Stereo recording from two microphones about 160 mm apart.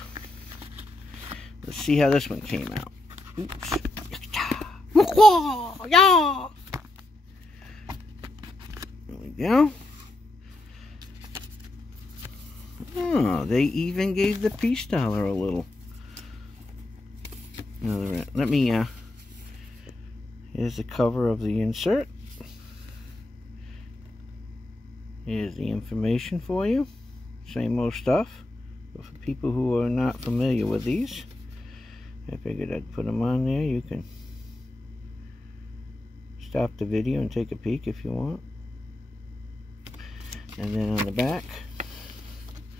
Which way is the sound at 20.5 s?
Centre (ahead or behind).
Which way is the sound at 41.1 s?
5° left (ahead or behind).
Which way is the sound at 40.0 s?
Centre (ahead or behind).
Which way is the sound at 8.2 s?
25° right (ahead or behind).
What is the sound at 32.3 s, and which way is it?
Speech, 5° left (ahead or behind).